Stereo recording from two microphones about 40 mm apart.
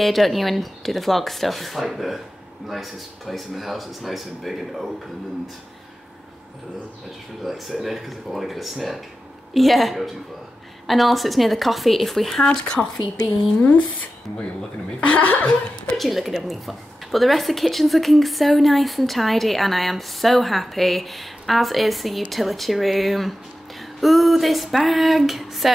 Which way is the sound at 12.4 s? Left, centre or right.
Left.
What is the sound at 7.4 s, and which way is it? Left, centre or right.
Speech, centre.